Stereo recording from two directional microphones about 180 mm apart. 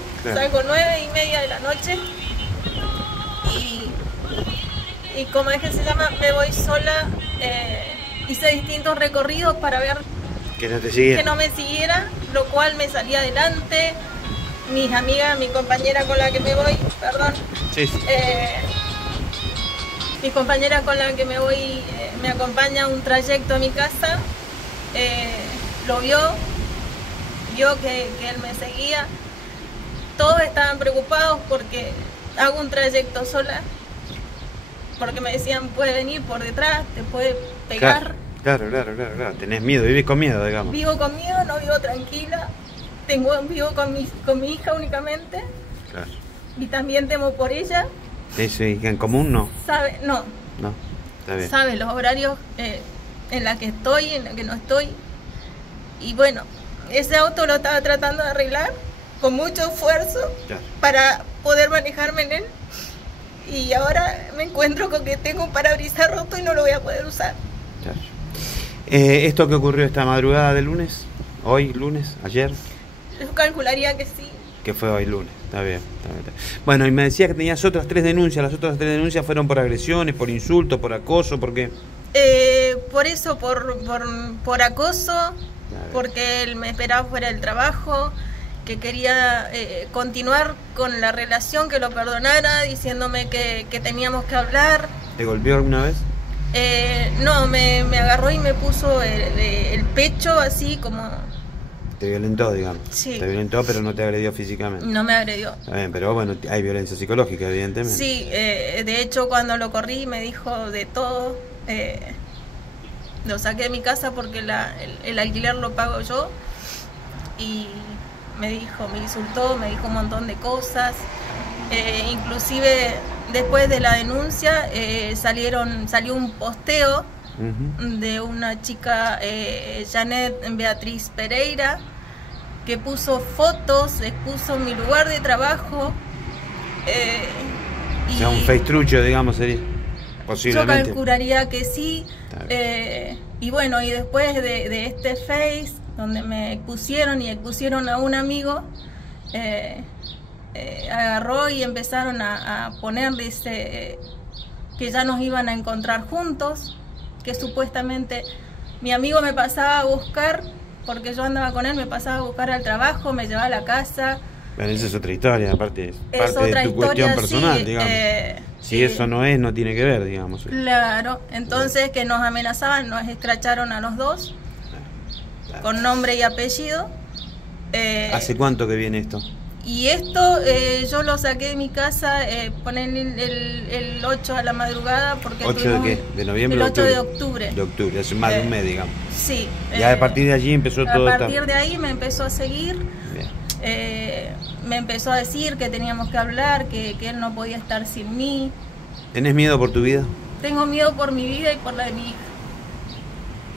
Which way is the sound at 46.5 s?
10° left (ahead or behind).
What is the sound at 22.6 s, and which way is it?
Speech, 5° left (ahead or behind).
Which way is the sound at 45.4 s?
5° left (ahead or behind).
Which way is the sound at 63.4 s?
5° left (ahead or behind).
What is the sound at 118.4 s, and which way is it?
Speech, 5° left (ahead or behind).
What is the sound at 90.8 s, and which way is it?
Speech, 5° left (ahead or behind).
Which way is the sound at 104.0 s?
25° left (ahead or behind).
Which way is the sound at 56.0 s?
5° left (ahead or behind).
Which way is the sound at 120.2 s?
5° left (ahead or behind).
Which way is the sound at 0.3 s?
5° left (ahead or behind).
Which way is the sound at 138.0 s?
5° left (ahead or behind).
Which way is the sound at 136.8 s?
5° left (ahead or behind).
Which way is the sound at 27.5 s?
5° left (ahead or behind).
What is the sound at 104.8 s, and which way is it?
A man's voice, 5° left (ahead or behind).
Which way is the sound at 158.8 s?
5° left (ahead or behind).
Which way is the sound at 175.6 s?
5° left (ahead or behind).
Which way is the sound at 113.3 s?
5° left (ahead or behind).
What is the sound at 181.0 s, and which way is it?
A woman's voice, 10° left (ahead or behind).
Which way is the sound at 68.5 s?
5° left (ahead or behind).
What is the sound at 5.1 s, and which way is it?
Speech, 5° left (ahead or behind).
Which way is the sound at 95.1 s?
20° left (ahead or behind).